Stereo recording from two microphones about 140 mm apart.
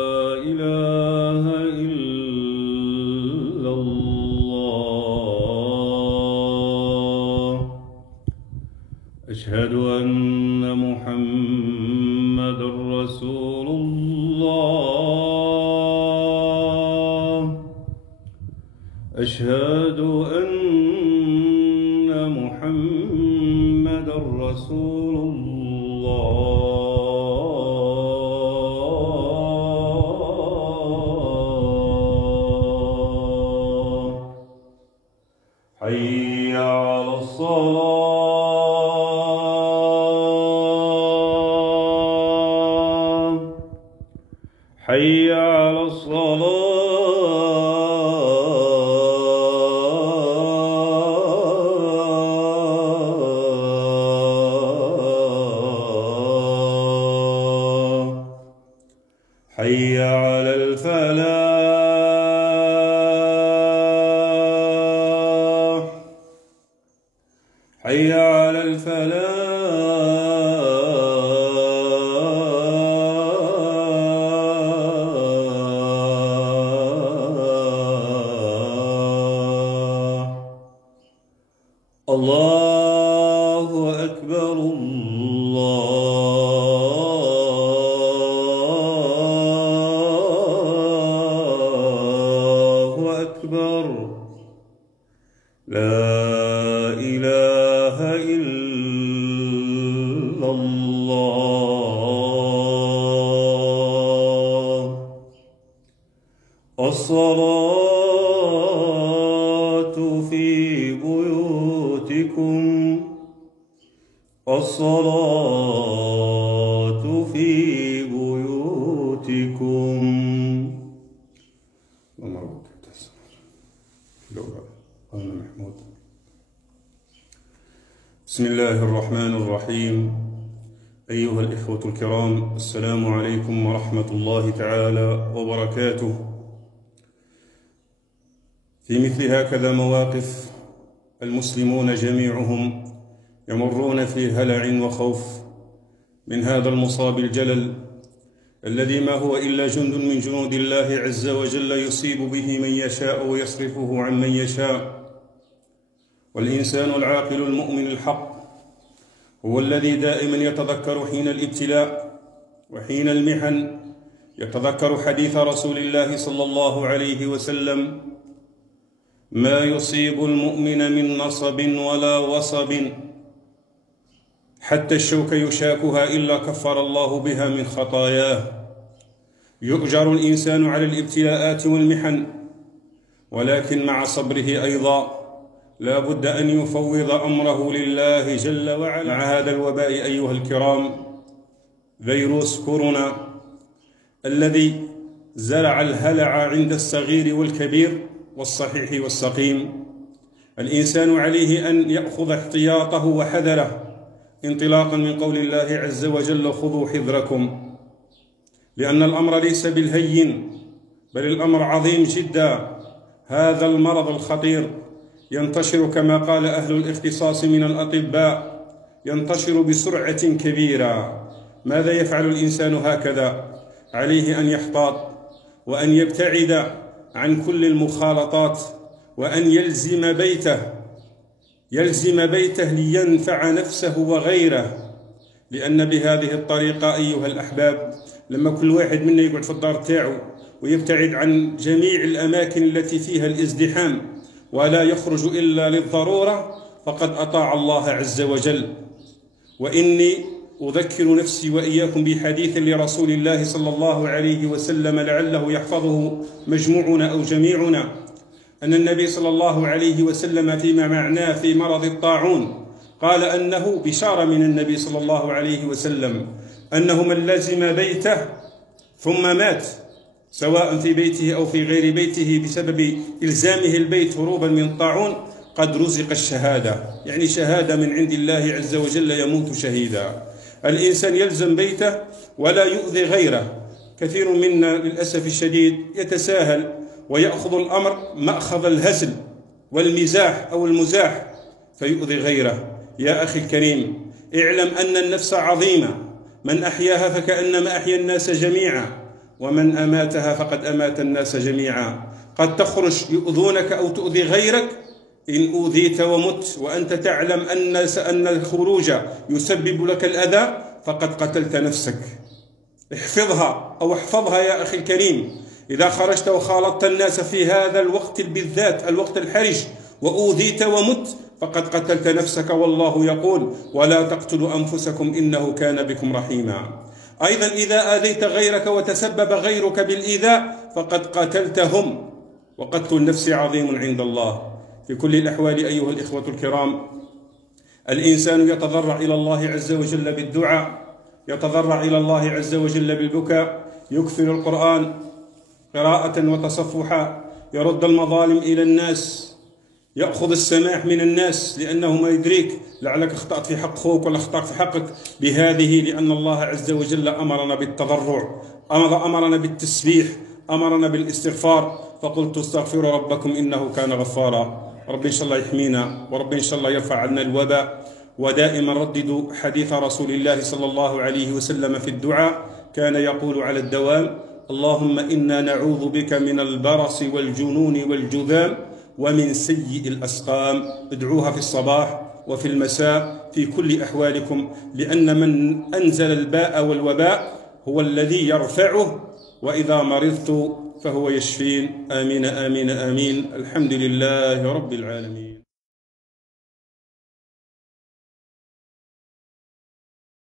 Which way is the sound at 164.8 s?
35° left (ahead or behind).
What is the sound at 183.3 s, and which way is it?
A man's voice, 30° left (ahead or behind).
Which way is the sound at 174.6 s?
30° left (ahead or behind).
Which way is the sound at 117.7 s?
20° left (ahead or behind).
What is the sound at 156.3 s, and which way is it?
A man's voice, 25° left (ahead or behind).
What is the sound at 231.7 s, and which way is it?
A man's voice, 30° left (ahead or behind).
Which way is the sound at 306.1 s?
30° left (ahead or behind).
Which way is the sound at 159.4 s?
30° left (ahead or behind).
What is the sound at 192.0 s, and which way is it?
A man's voice, 35° left (ahead or behind).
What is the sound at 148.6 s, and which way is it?
A man's voice, 30° left (ahead or behind).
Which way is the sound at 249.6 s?
35° left (ahead or behind).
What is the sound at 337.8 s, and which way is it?
A man's voice, 30° left (ahead or behind).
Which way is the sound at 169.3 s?
30° left (ahead or behind).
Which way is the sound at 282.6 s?
30° left (ahead or behind).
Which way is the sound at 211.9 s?
30° left (ahead or behind).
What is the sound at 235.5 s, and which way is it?
A man's voice, 30° left (ahead or behind).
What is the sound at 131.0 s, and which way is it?
A man's voice, 25° left (ahead or behind).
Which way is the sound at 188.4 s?
35° left (ahead or behind).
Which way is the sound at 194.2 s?
30° left (ahead or behind).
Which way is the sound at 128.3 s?
25° left (ahead or behind).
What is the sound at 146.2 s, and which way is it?
A man's voice, 30° left (ahead or behind).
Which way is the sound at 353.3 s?
35° left (ahead or behind).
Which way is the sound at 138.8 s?
25° left (ahead or behind).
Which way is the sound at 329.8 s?
30° left (ahead or behind).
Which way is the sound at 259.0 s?
30° left (ahead or behind).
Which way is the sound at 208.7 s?
30° left (ahead or behind).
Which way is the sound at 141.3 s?
30° left (ahead or behind).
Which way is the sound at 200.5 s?
30° left (ahead or behind).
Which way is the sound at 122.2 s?
15° left (ahead or behind).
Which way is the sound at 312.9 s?
25° left (ahead or behind).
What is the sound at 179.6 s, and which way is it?
A man's voice, 30° left (ahead or behind).